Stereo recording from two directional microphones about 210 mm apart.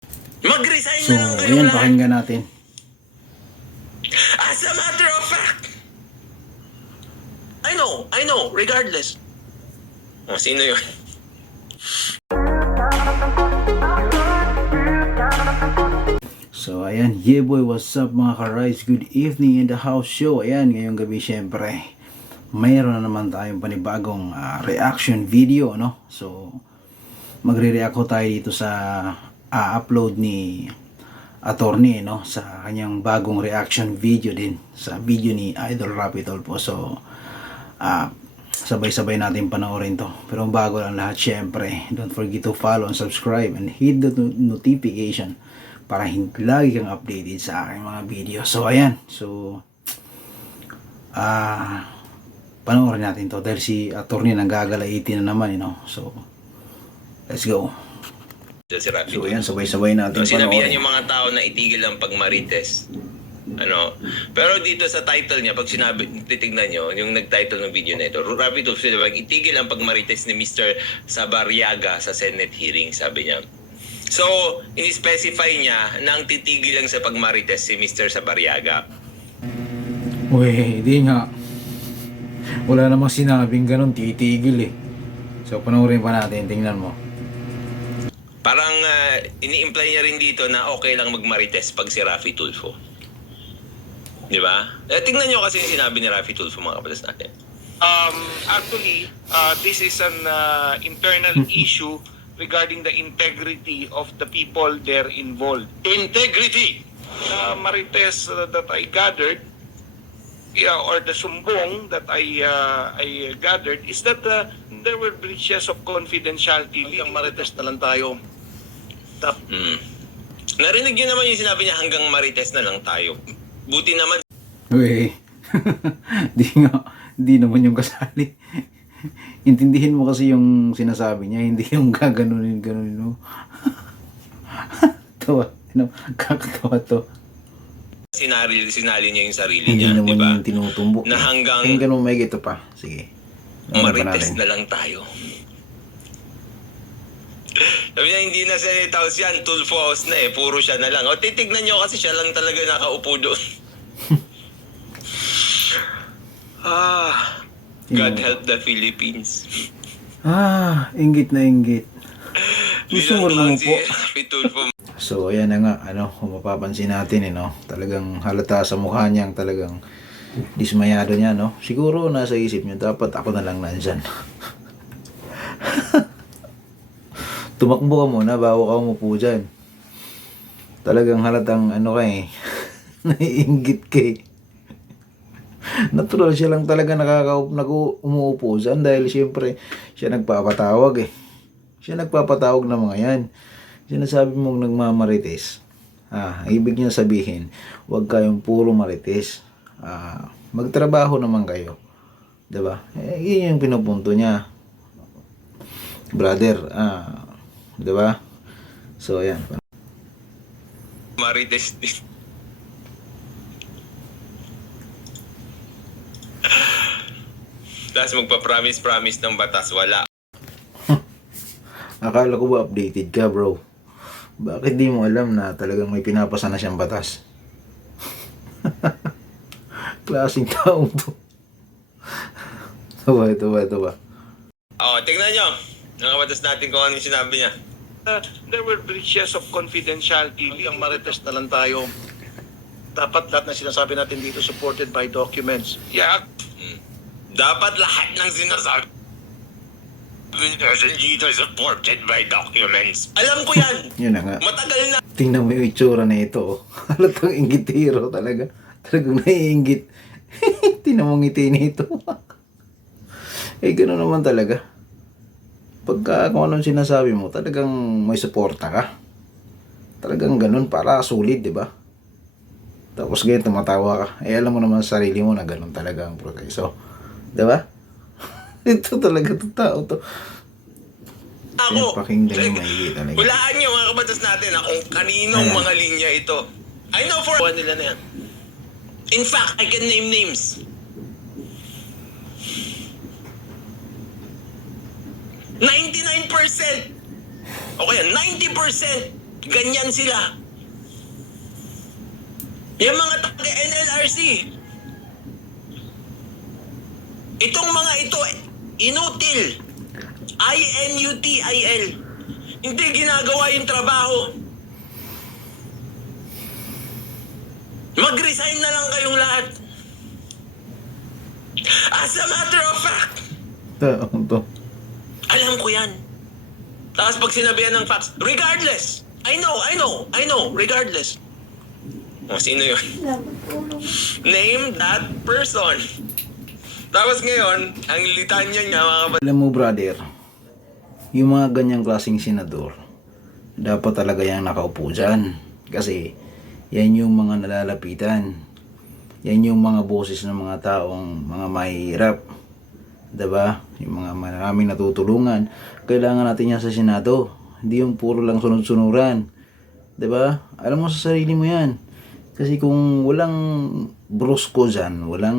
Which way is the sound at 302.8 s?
20° left (ahead or behind).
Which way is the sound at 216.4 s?
20° left (ahead or behind).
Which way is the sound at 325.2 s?
25° left (ahead or behind).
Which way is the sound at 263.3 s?
Centre (ahead or behind).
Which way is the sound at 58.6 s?
20° left (ahead or behind).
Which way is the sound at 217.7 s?
25° left (ahead or behind).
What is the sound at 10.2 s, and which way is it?
A man's voice, 20° left (ahead or behind).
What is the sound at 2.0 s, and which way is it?
Speech, 5° right (ahead or behind).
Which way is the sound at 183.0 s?
Centre (ahead or behind).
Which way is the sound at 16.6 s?
Centre (ahead or behind).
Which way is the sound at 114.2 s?
25° left (ahead or behind).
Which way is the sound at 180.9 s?
Centre (ahead or behind).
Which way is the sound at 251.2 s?
25° left (ahead or behind).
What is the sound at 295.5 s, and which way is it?
A man's voice, 20° left (ahead or behind).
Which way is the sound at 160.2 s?
10° left (ahead or behind).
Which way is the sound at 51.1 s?
Centre (ahead or behind).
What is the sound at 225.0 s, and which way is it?
Speech, 5° left (ahead or behind).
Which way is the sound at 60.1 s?
20° left (ahead or behind).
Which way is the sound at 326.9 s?
20° left (ahead or behind).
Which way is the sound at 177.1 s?
Centre (ahead or behind).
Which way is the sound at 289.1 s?
20° left (ahead or behind).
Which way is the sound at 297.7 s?
25° left (ahead or behind).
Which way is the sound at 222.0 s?
Centre (ahead or behind).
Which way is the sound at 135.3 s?
Centre (ahead or behind).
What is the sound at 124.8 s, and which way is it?
Speech, centre (ahead or behind).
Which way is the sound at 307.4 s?
20° left (ahead or behind).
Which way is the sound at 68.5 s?
20° left (ahead or behind).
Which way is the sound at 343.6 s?
Centre (ahead or behind).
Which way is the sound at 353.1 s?
Centre (ahead or behind).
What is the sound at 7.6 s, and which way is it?
A man's voice, 20° left (ahead or behind).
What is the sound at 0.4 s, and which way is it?
A man's voice, 20° left (ahead or behind).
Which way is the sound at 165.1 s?
Centre (ahead or behind).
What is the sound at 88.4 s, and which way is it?
Speech, 20° left (ahead or behind).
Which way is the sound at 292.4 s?
25° left (ahead or behind).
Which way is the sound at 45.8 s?
5° right (ahead or behind).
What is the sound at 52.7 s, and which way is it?
Speech, 5° right (ahead or behind).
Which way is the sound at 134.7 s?
Centre (ahead or behind).